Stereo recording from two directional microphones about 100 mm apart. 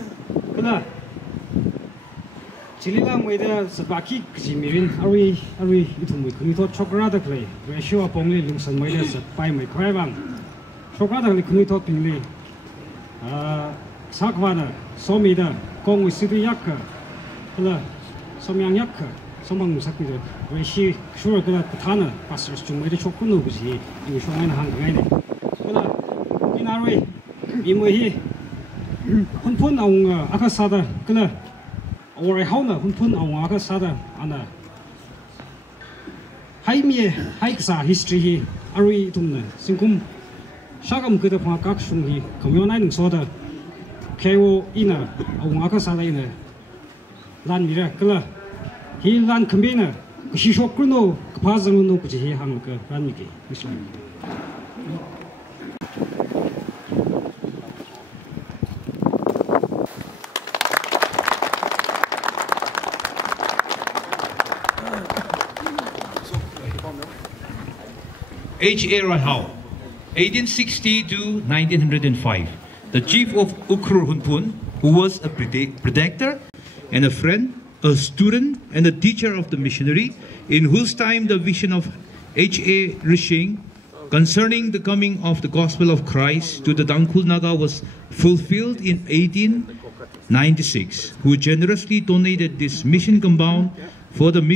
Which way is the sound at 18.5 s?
45° left (ahead or behind).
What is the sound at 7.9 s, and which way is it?
Speech, 25° left (ahead or behind).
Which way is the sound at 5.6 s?
35° left (ahead or behind).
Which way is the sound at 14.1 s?
30° left (ahead or behind).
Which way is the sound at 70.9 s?
15° left (ahead or behind).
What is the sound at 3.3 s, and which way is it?
Speech, 25° left (ahead or behind).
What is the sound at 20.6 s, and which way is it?
Speech, 20° left (ahead or behind).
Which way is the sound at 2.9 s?
40° left (ahead or behind).